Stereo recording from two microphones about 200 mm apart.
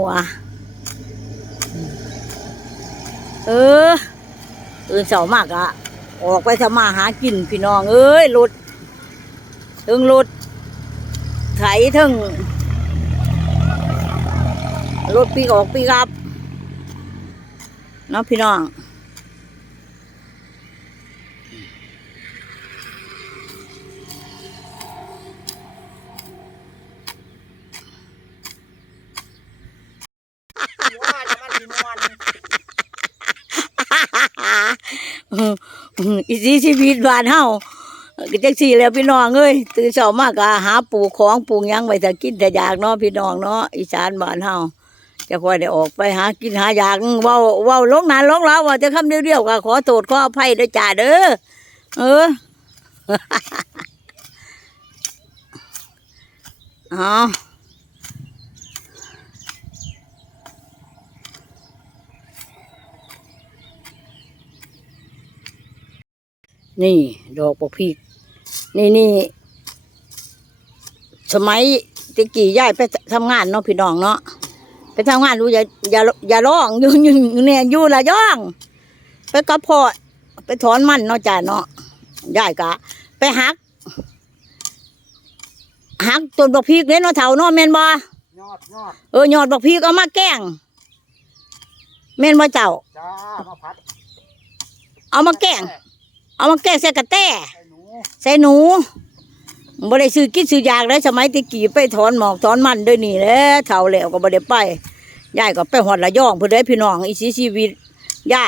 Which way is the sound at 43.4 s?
5° right (ahead or behind).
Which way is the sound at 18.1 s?
Centre (ahead or behind).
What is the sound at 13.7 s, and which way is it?
Vehicle, 5° right (ahead or behind).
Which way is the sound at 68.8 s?
10° right (ahead or behind).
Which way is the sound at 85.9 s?
5° right (ahead or behind).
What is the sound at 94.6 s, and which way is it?
Chicken, 20° left (ahead or behind).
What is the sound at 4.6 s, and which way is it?
Speech, 5° right (ahead or behind).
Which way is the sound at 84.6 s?
20° left (ahead or behind).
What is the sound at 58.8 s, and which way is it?
Bird flight, centre (ahead or behind).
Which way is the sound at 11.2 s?
20° left (ahead or behind).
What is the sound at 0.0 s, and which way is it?
Speech, 5° right (ahead or behind).